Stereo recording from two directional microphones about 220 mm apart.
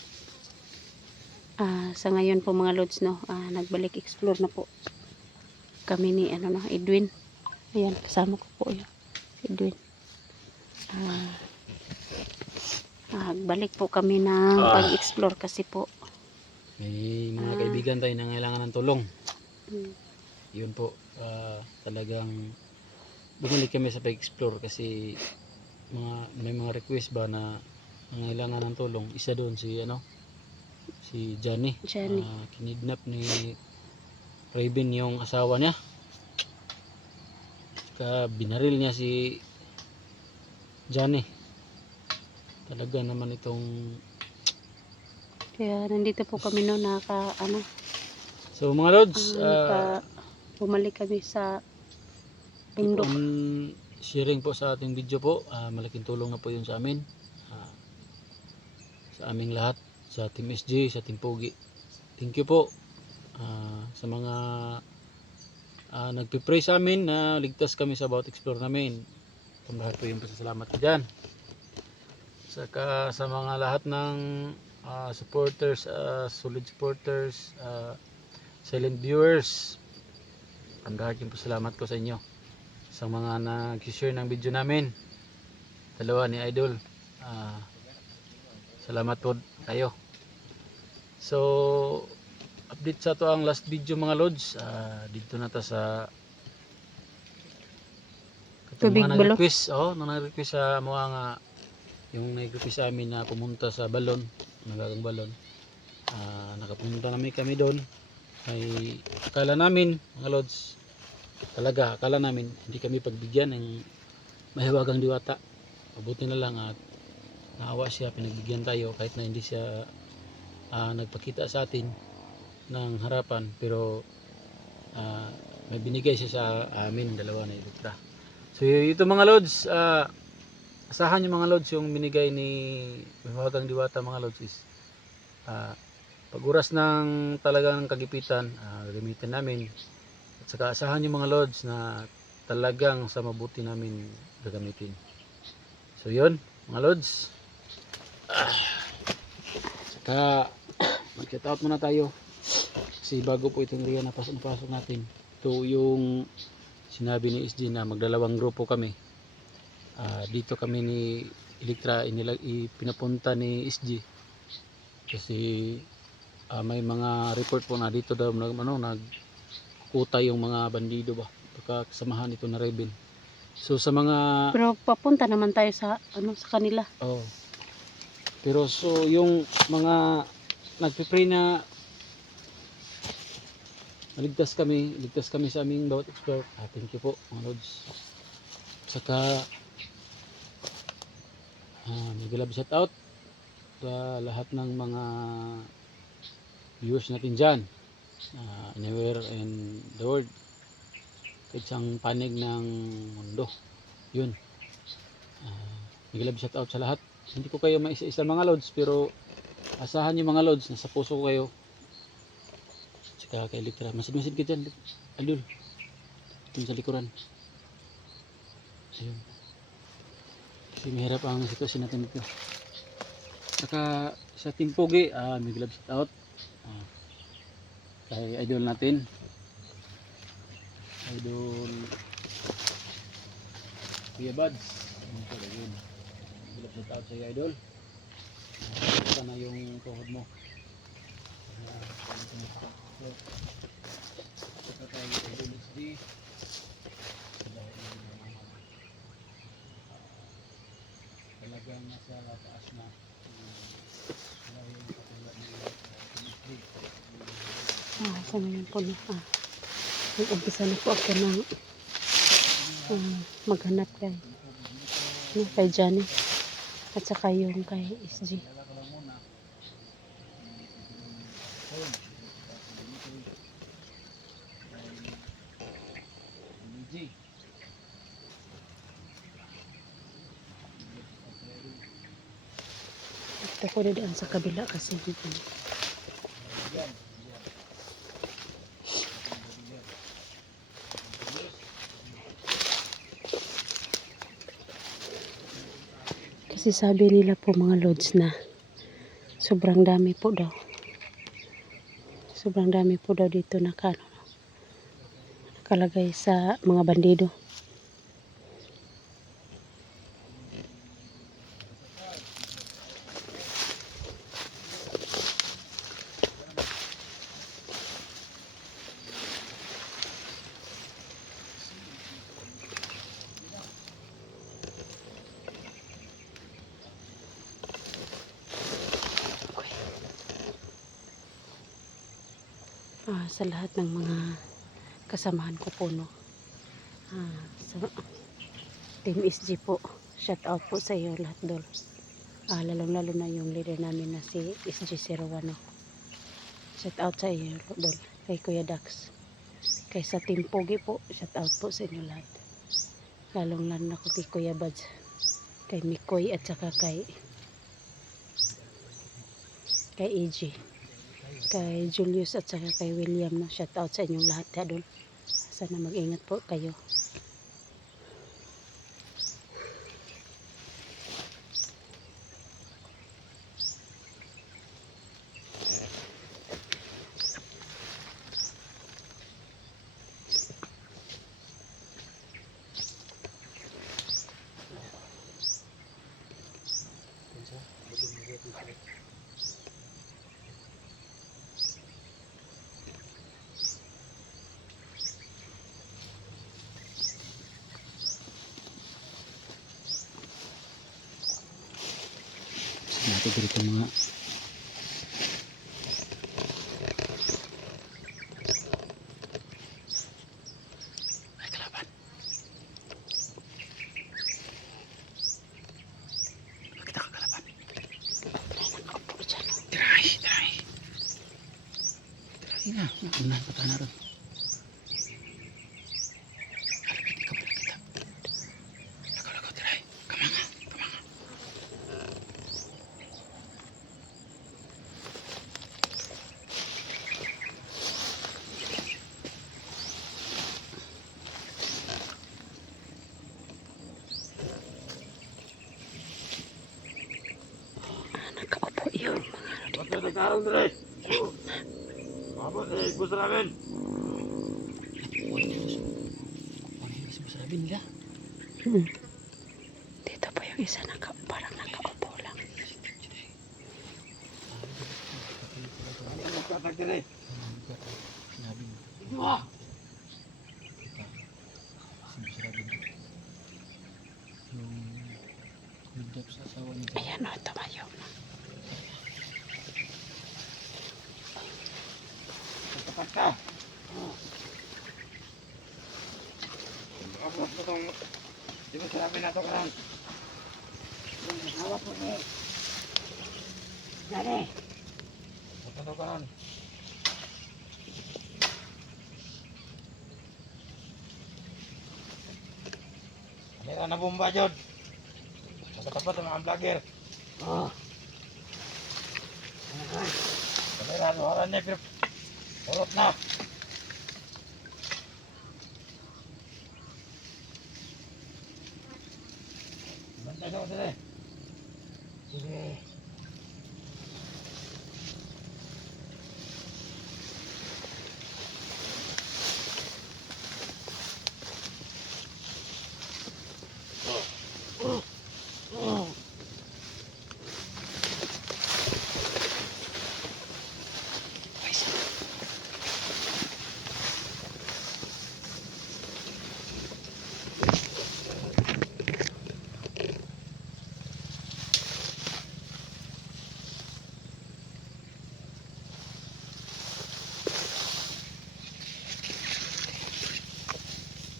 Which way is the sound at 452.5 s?
20° left (ahead or behind).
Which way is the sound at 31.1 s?
30° left (ahead or behind).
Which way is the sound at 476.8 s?
5° right (ahead or behind).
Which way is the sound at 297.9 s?
Centre (ahead or behind).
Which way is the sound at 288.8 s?
20° left (ahead or behind).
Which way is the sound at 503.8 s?
25° left (ahead or behind).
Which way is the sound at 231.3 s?
35° left (ahead or behind).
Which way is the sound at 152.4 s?
25° left (ahead or behind).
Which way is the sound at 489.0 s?
40° left (ahead or behind).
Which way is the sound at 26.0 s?
35° left (ahead or behind).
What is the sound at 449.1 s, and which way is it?
Bird, centre (ahead or behind).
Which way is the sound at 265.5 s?
15° right (ahead or behind).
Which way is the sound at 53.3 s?
25° left (ahead or behind).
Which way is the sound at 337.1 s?
5° left (ahead or behind).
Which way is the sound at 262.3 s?
30° right (ahead or behind).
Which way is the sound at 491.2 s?
10° left (ahead or behind).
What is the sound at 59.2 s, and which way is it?
Speech, 30° left (ahead or behind).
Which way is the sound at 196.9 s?
25° left (ahead or behind).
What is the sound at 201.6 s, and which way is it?
Speech, 25° left (ahead or behind).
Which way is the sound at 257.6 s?
5° left (ahead or behind).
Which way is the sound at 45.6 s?
5° left (ahead or behind).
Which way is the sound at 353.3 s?
Centre (ahead or behind).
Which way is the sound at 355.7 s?
5° left (ahead or behind).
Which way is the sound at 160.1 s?
20° left (ahead or behind).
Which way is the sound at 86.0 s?
5° right (ahead or behind).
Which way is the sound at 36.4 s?
30° left (ahead or behind).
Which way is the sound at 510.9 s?
25° left (ahead or behind).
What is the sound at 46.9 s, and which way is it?
Speech, centre (ahead or behind).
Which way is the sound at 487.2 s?
35° left (ahead or behind).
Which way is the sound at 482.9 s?
35° left (ahead or behind).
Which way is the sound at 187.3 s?
35° left (ahead or behind).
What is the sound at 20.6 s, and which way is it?
Speech, 35° left (ahead or behind).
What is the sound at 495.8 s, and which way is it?
Speech, 25° left (ahead or behind).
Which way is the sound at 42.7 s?
25° left (ahead or behind).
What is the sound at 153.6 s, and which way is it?
Speech, 35° left (ahead or behind).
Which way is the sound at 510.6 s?
20° right (ahead or behind).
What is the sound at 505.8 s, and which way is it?
Speech, 25° left (ahead or behind).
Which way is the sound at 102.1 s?
45° left (ahead or behind).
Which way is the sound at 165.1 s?
25° left (ahead or behind).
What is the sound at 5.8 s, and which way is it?
Speech, 5° right (ahead or behind).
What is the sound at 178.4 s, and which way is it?
Speech, 25° left (ahead or behind).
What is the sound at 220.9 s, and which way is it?
Speech, 25° left (ahead or behind).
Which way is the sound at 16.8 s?
35° left (ahead or behind).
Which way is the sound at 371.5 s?
5° left (ahead or behind).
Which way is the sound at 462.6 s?
30° right (ahead or behind).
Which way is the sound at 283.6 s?
35° right (ahead or behind).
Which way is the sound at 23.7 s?
35° left (ahead or behind).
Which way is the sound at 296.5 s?
20° right (ahead or behind).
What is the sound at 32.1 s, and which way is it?
Speech, 25° left (ahead or behind).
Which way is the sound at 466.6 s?
35° left (ahead or behind).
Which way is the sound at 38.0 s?
30° left (ahead or behind).